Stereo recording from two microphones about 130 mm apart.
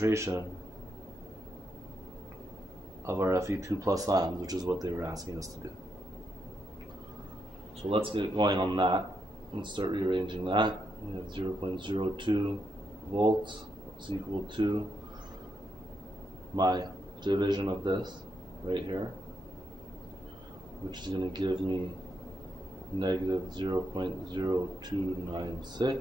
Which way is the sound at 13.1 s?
40° right (ahead or behind).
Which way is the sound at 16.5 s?
30° right (ahead or behind).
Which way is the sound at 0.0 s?
20° right (ahead or behind).